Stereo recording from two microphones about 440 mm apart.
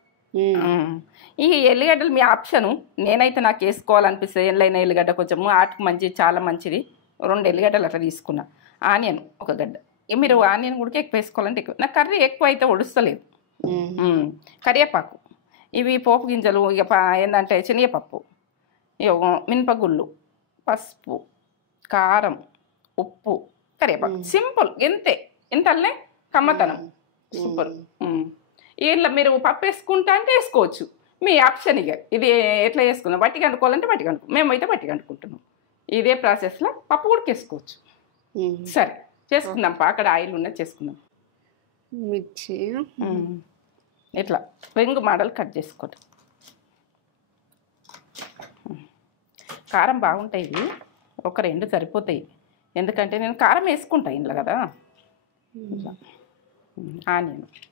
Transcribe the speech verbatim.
ఈ ఎల్లిగడ్డలు మీ ఆప్షను. నేనైతే నాకు వేసుకోవాలనిపిస్తుంది ఎల్లైన ఎల్లిగడ్డ, కొంచెము ఆటకు మంచిది, చాలా మంచిది. రెండు ఎల్లిగడ్డలు అట్లా తీసుకున్నా. ఆనియన్ ఒక గడ్డ. మీరు ఆనియన్ కూడా ఎక్కువ వేసుకోవాలంటే ఎక్కువ. నాకు కర్రీ ఎక్కువ అయితే ఒడుస్తలేదు. కరివేపాకు, ఇవి పోపు గింజలు, ఇక ఏంటంటే శనగపప్పు, మినపగుళ్ళు, పసుపు, కారం, ఉప్పు, కరివేపాకు. సింపుల్ ఎంతే. ఇంతలనే కమ్మతనం సూపర్. ఇట్లా మీరు పప్పు వేసుకుంటా అంటే వేసుకోవచ్చు, మీ ఆప్షన్. ఇక ఇది ఎట్లా వేసుకున్నాం, బట్టి కనుక్కోవాలంటే బట్టి కనుక్కో. మేమైతే బట్టి కనుక్కుంటున్నాం. ఇదే ప్రాసెస్లో పప్పు కూడా వేసుకోవచ్చు. సరే చేసుకుందాం. అక్కడ ఆయిల్ ఉన్నది చేసుకుందాం. మిర్చి ఇట్లా రింగు మోడల్ కట్ చేసుకోండి. కారం బాగుంటాయి ఇవి, ఒక రెండు సరిపోతాయి. ఎందుకంటే నేను కారం వేసుకుంటా ఇంట్లో కదా. ఆనియన్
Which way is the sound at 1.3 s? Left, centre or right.
Left.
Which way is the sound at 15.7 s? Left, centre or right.
Left.